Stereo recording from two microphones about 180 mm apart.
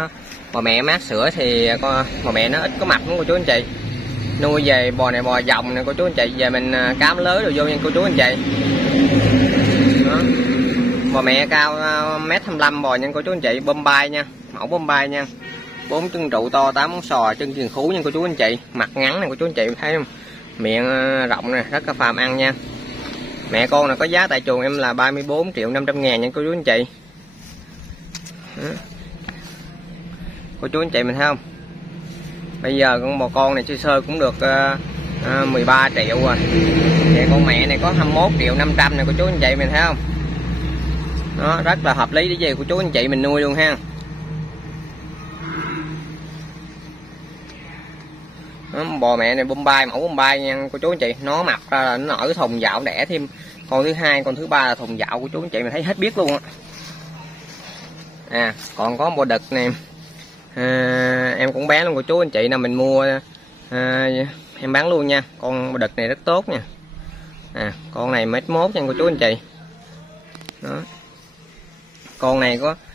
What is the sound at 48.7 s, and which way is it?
Speech, centre (ahead or behind).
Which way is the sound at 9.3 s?
55° left (ahead or behind).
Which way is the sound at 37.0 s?
60° left (ahead or behind).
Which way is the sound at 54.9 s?
5° left (ahead or behind).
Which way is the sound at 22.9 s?
70° left (ahead or behind).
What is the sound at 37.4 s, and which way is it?
Speech, centre (ahead or behind).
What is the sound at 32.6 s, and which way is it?
Speech, 5° left (ahead or behind).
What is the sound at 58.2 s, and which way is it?
Speech, centre (ahead or behind).